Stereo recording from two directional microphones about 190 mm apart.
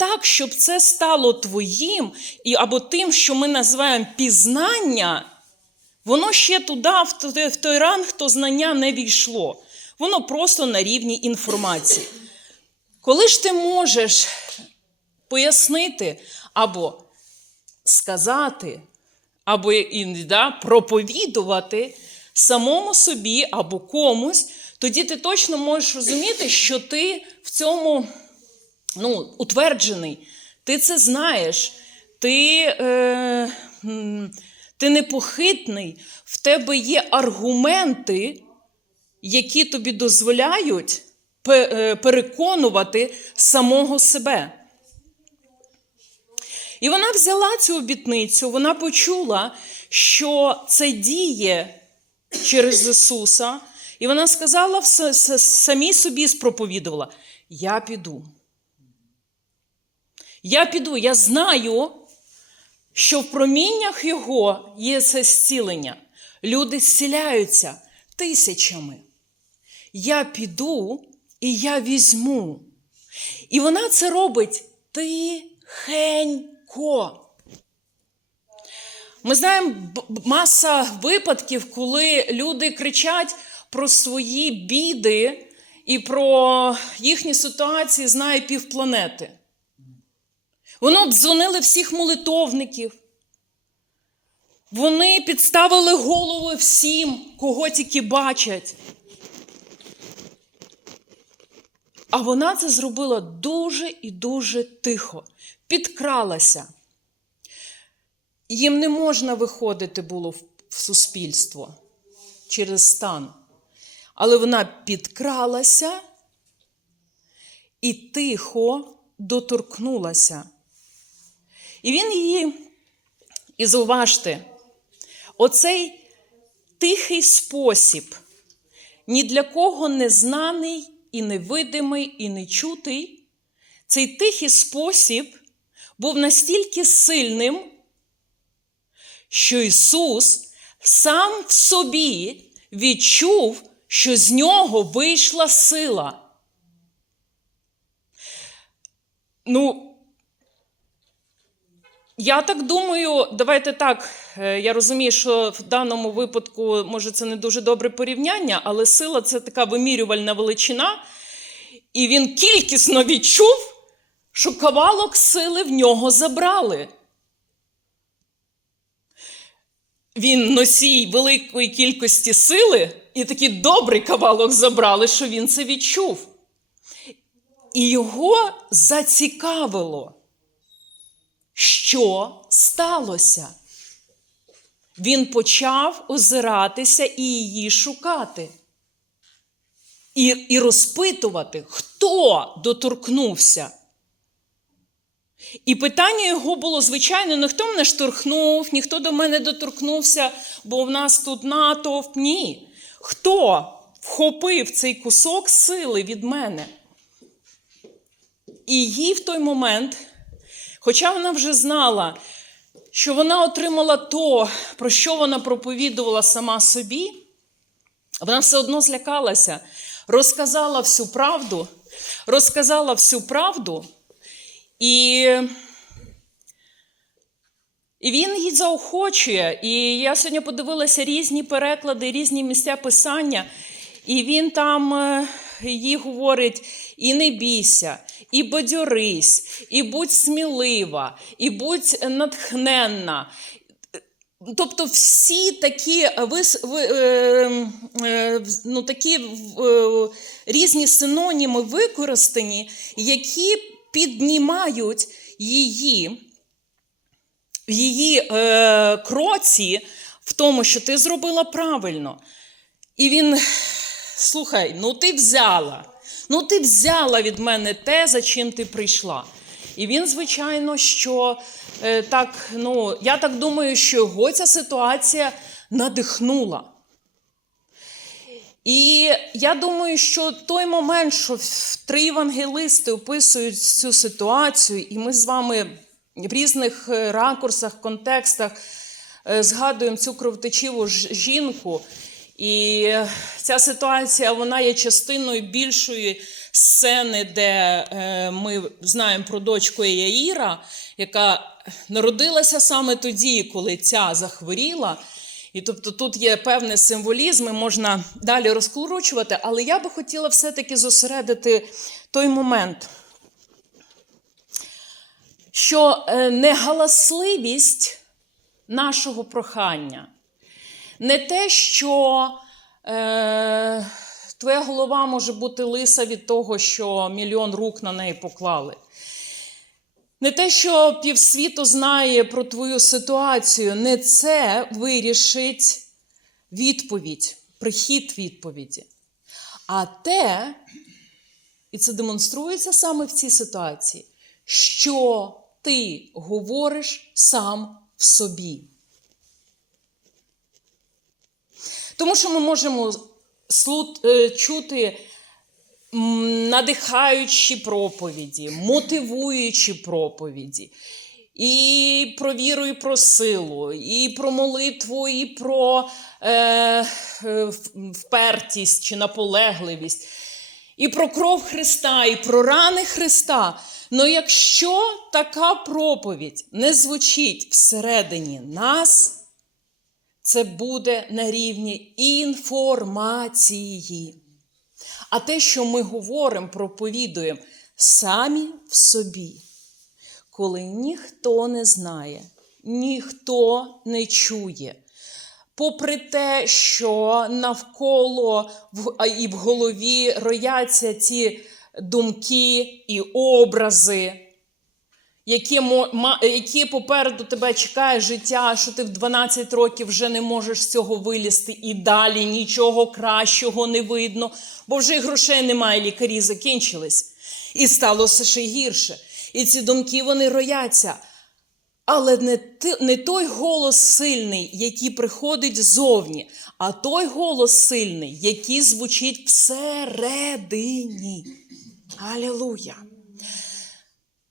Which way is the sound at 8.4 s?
5° right (ahead or behind).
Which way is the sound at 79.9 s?
15° right (ahead or behind).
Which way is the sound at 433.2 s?
10° right (ahead or behind).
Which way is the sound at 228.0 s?
10° right (ahead or behind).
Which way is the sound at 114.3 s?
15° right (ahead or behind).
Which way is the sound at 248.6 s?
20° right (ahead or behind).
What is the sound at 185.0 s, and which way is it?
A woman's voice, 5° right (ahead or behind).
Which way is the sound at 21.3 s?
10° right (ahead or behind).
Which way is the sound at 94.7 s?
10° right (ahead or behind).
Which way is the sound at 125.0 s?
10° right (ahead or behind).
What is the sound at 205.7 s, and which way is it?
Speech, 10° right (ahead or behind).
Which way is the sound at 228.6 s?
10° right (ahead or behind).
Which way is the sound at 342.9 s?
20° right (ahead or behind).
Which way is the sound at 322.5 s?
25° right (ahead or behind).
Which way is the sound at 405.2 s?
20° right (ahead or behind).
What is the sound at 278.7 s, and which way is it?
A woman's voice, 15° right (ahead or behind).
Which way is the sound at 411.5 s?
20° right (ahead or behind).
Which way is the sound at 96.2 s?
25° right (ahead or behind).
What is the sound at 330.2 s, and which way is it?
A man's voice, 20° right (ahead or behind).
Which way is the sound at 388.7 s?
15° right (ahead or behind).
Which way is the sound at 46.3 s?
10° right (ahead or behind).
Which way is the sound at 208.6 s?
10° right (ahead or behind).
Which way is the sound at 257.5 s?
10° right (ahead or behind).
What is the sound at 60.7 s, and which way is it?
A woman's voice, 5° right (ahead or behind).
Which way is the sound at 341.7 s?
25° right (ahead or behind).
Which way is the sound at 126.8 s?
10° right (ahead or behind).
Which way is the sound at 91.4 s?
20° right (ahead or behind).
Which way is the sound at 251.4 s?
15° right (ahead or behind).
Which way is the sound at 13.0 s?
Centre (ahead or behind).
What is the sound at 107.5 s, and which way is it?
Gasp, 10° right (ahead or behind).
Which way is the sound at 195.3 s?
10° right (ahead or behind).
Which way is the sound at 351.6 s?
20° right (ahead or behind).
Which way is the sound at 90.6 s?
10° right (ahead or behind).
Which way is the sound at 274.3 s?
20° right (ahead or behind).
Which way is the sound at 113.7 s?
20° right (ahead or behind).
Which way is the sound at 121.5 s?
15° right (ahead or behind).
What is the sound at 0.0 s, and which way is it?
A woman's voice, 5° right (ahead or behind).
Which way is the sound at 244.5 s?
15° right (ahead or behind).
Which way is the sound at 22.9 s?
5° right (ahead or behind).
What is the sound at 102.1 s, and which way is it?
Speech, 10° right (ahead or behind).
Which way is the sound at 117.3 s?
15° right (ahead or behind).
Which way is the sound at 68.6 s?
20° right (ahead or behind).